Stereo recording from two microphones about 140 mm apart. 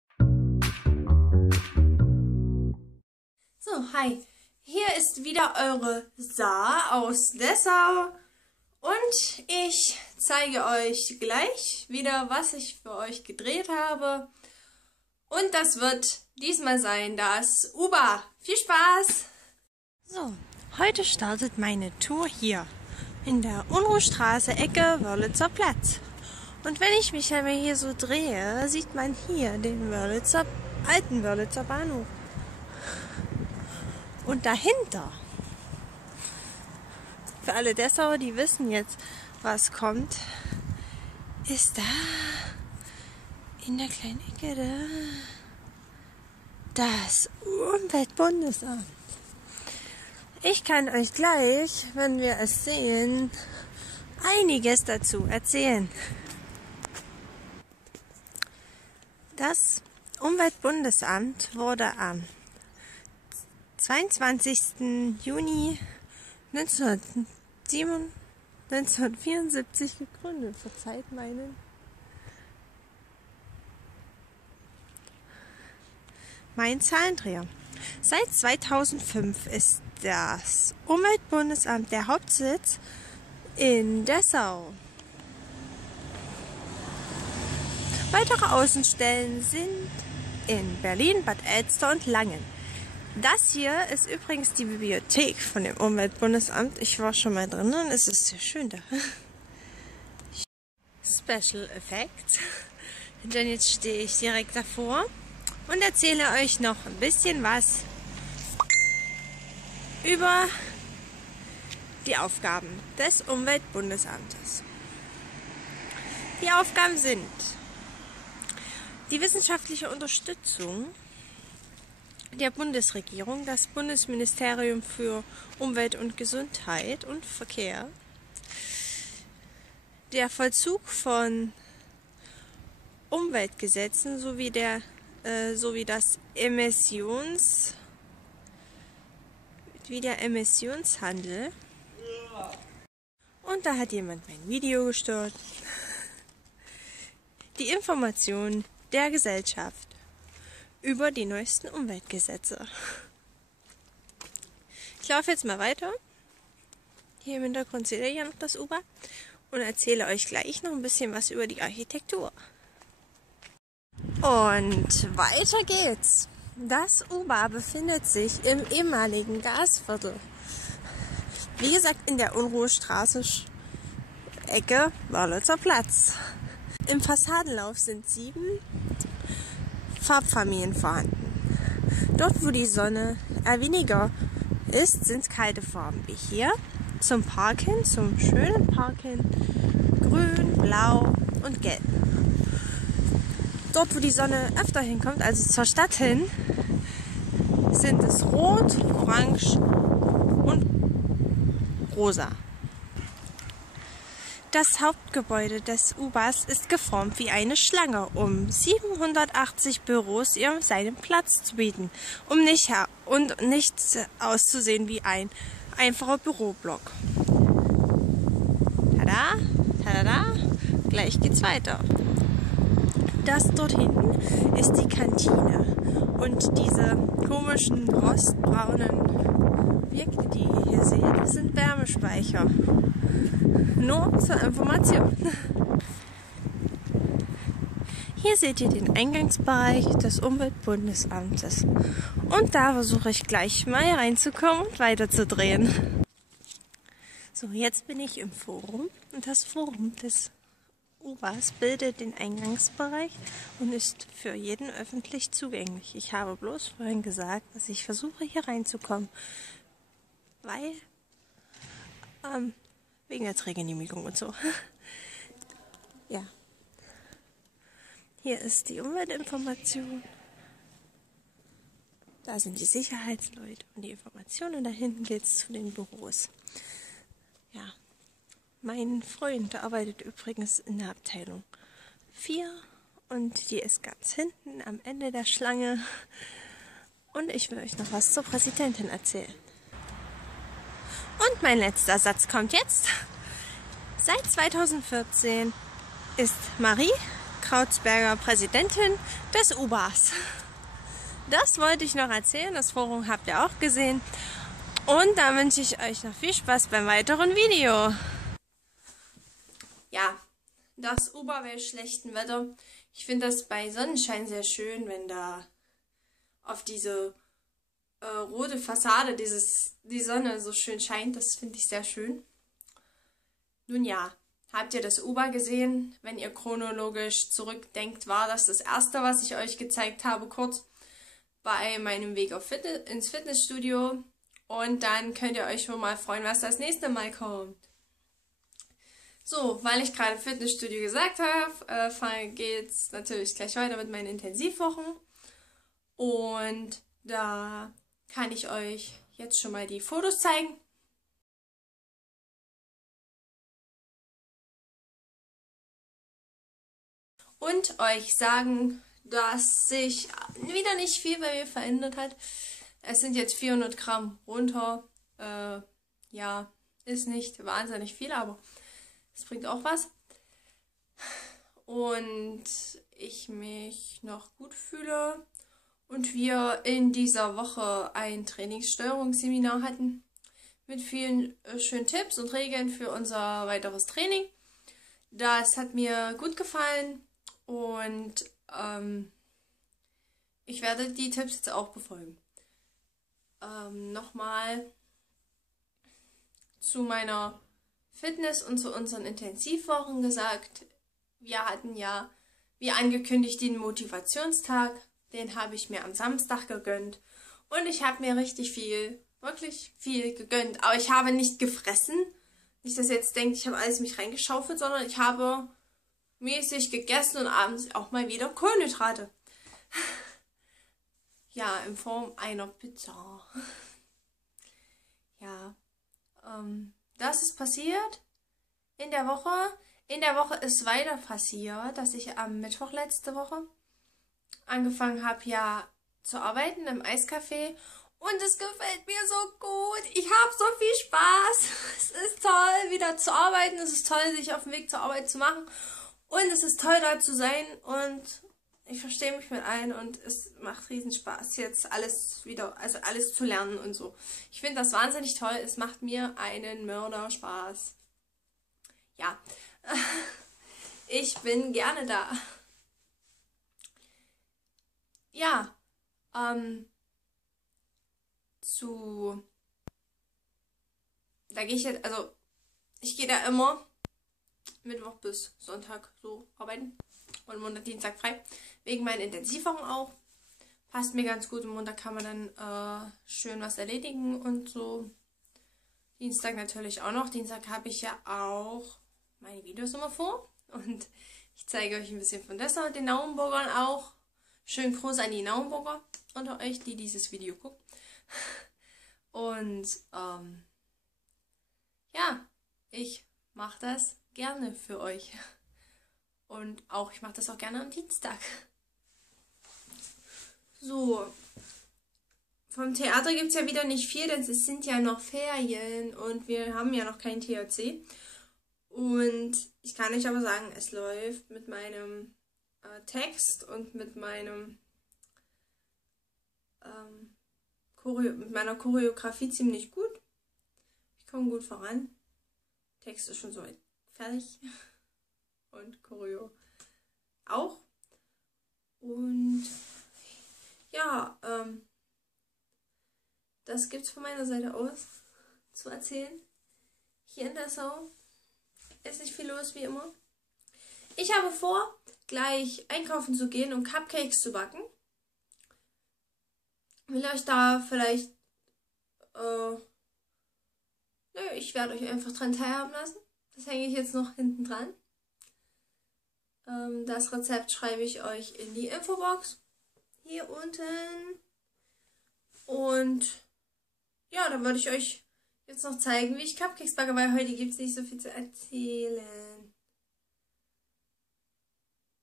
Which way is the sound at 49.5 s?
10° left (ahead or behind).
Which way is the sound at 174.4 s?
20° left (ahead or behind).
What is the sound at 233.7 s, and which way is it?
Speech, 15° left (ahead or behind).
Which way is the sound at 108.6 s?
60° right (ahead or behind).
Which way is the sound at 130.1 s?
5° left (ahead or behind).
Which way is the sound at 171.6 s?
25° left (ahead or behind).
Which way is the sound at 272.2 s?
30° left (ahead or behind).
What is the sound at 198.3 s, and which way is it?
Speech, 20° left (ahead or behind).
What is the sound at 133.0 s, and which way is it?
A woman's voice, 5° left (ahead or behind).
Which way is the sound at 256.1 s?
10° left (ahead or behind).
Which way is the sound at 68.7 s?
15° left (ahead or behind).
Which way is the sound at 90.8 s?
10° left (ahead or behind).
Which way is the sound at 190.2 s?
5° left (ahead or behind).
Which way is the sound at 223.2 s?
Centre (ahead or behind).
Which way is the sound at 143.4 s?
5° left (ahead or behind).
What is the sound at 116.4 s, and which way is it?
Speech, 10° left (ahead or behind).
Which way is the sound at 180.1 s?
25° left (ahead or behind).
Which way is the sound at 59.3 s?
5° left (ahead or behind).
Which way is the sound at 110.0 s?
10° left (ahead or behind).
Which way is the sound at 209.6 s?
Centre (ahead or behind).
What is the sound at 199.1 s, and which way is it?
Speech, centre (ahead or behind).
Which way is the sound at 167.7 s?
25° left (ahead or behind).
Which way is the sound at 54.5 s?
Centre (ahead or behind).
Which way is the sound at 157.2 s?
Centre (ahead or behind).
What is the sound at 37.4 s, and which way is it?
Speech, 15° right (ahead or behind).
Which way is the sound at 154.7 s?
5° left (ahead or behind).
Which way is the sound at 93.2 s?
10° left (ahead or behind).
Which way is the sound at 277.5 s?
5° left (ahead or behind).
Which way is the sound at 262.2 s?
5° left (ahead or behind).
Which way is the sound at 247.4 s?
10° left (ahead or behind).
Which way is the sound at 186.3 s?
10° left (ahead or behind).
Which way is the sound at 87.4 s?
35° left (ahead or behind).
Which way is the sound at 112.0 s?
10° left (ahead or behind).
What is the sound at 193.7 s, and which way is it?
Speech, 15° left (ahead or behind).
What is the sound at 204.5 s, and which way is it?
Speech, centre (ahead or behind).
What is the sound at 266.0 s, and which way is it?
Speech, 30° left (ahead or behind).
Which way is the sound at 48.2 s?
25° left (ahead or behind).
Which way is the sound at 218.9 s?
Centre (ahead or behind).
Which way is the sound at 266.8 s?
20° left (ahead or behind).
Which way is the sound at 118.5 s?
10° left (ahead or behind).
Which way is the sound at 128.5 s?
5° left (ahead or behind).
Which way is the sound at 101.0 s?
10° left (ahead or behind).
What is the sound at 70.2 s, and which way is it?
Speech, 30° left (ahead or behind).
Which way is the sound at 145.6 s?
20° left (ahead or behind).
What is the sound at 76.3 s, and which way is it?
Speech, 5° left (ahead or behind).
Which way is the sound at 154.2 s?
15° left (ahead or behind).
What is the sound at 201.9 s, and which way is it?
Speech, centre (ahead or behind).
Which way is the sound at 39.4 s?
5° left (ahead or behind).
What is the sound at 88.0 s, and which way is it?
Speech, 10° left (ahead or behind).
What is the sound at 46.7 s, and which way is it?
Speech, 5° left (ahead or behind).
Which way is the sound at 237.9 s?
5° left (ahead or behind).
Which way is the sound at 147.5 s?
Centre (ahead or behind).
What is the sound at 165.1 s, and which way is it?
A woman's voice, 20° left (ahead or behind).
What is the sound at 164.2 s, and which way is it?
Speech, 10° left (ahead or behind).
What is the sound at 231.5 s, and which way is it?
Speech, 5° left (ahead or behind).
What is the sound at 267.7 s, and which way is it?
A woman's voice, 10° left (ahead or behind).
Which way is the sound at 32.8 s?
5° right (ahead or behind).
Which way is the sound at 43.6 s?
Centre (ahead or behind).